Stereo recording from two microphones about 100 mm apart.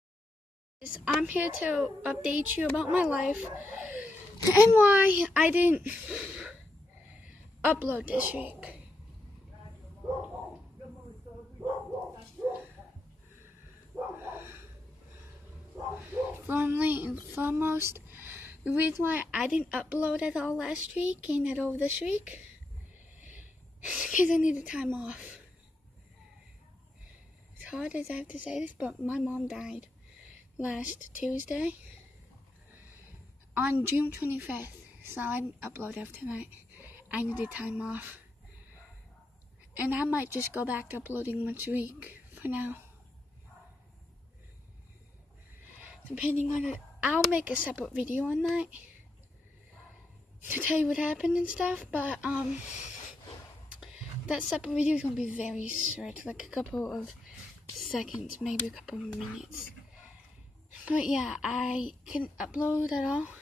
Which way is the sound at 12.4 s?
Centre (ahead or behind).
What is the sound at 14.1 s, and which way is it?
Snort, 20° right (ahead or behind).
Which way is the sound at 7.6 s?
15° right (ahead or behind).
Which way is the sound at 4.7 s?
15° right (ahead or behind).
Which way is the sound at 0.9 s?
15° right (ahead or behind).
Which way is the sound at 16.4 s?
20° right (ahead or behind).